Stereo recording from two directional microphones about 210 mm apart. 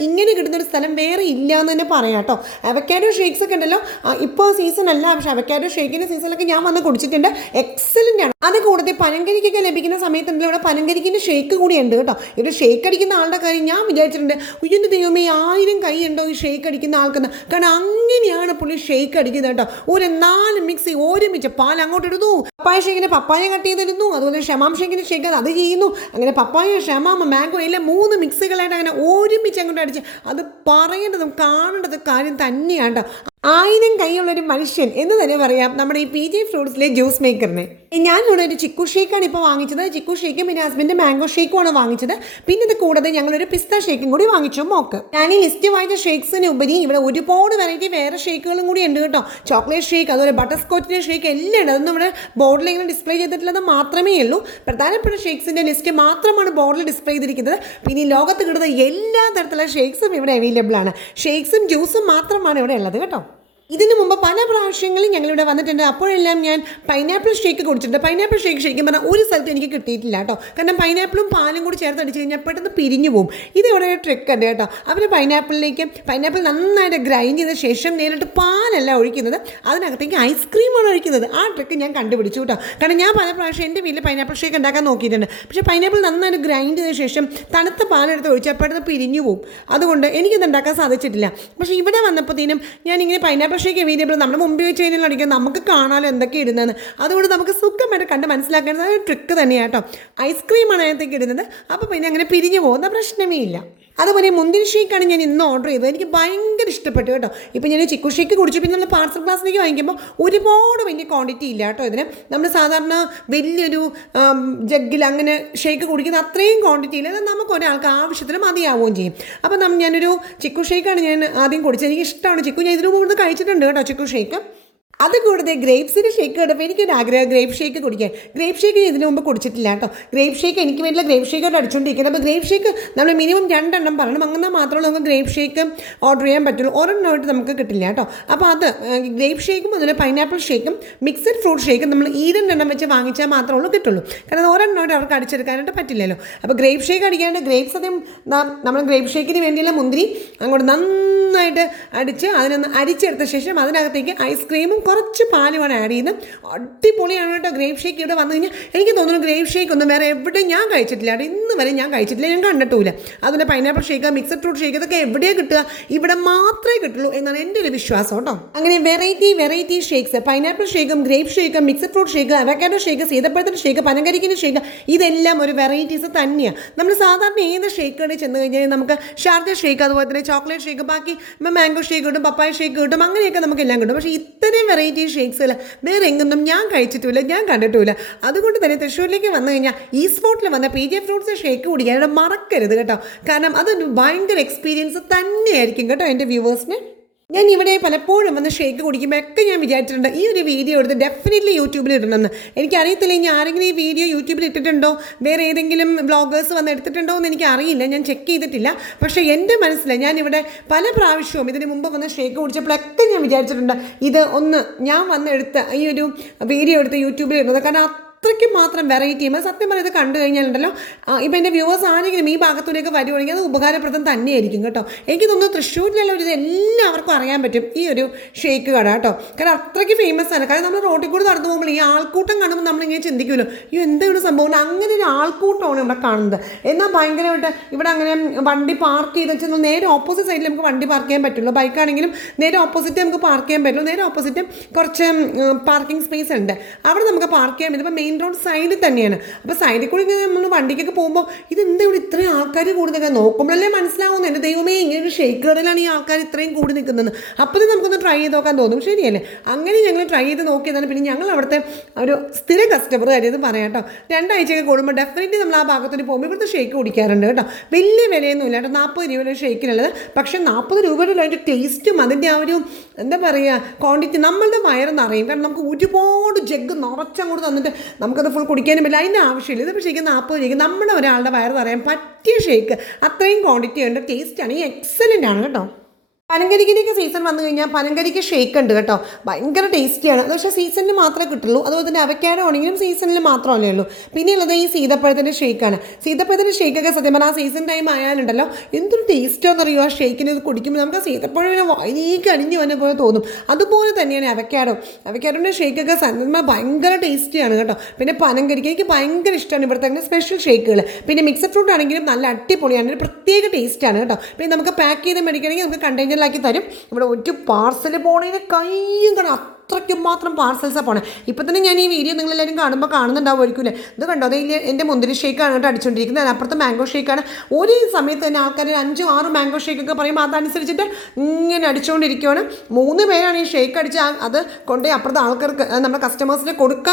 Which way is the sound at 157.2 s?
50° right (ahead or behind).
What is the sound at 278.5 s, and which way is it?
A woman's voice, 40° right (ahead or behind).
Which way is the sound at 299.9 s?
55° right (ahead or behind).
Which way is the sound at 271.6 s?
55° right (ahead or behind).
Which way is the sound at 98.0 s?
55° right (ahead or behind).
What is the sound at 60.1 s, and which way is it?
A woman's voice, 40° right (ahead or behind).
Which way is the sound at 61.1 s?
50° right (ahead or behind).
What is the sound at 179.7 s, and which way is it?
A woman's voice, 55° right (ahead or behind).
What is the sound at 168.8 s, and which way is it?
A woman's voice, 45° right (ahead or behind).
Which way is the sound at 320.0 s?
Centre (ahead or behind).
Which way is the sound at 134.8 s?
50° right (ahead or behind).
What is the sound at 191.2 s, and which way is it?
A woman's voice, 45° right (ahead or behind).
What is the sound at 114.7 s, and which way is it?
A woman's voice, 40° right (ahead or behind).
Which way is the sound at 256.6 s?
60° right (ahead or behind).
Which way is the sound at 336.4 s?
10° right (ahead or behind).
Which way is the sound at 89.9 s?
60° right (ahead or behind).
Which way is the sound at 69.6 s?
50° right (ahead or behind).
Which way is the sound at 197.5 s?
45° right (ahead or behind).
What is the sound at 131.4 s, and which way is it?
A woman's voice, 30° right (ahead or behind).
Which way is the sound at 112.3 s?
50° right (ahead or behind).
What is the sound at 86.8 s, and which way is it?
A woman's voice, 30° right (ahead or behind).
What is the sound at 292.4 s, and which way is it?
A woman's voice, 20° right (ahead or behind).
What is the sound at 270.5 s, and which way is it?
A woman's voice, 35° right (ahead or behind).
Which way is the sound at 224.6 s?
55° right (ahead or behind).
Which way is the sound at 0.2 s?
45° right (ahead or behind).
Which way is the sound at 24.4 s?
40° right (ahead or behind).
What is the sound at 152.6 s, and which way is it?
A woman's voice, 45° right (ahead or behind).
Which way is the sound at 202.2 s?
50° right (ahead or behind).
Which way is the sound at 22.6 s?
35° right (ahead or behind).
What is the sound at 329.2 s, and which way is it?
A woman's voice, 5° right (ahead or behind).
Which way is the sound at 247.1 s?
50° right (ahead or behind).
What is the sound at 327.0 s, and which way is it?
A woman's voice, 15° right (ahead or behind).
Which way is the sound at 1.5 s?
40° right (ahead or behind).